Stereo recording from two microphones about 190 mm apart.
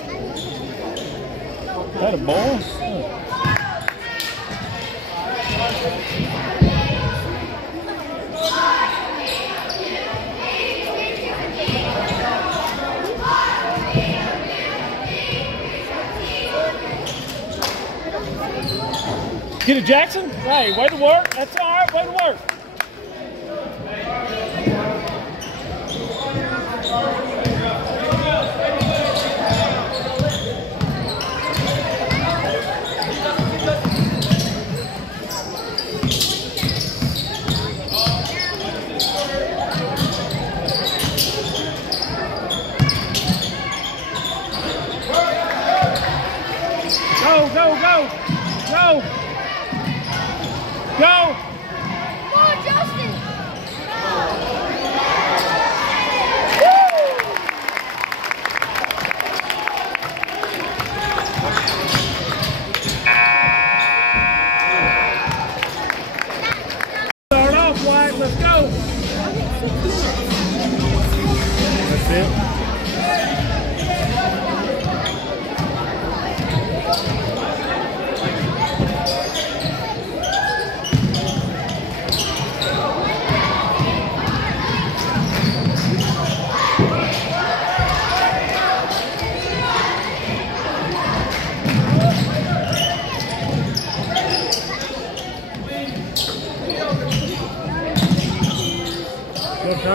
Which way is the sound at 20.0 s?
35° right (ahead or behind).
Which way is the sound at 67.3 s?
60° right (ahead or behind).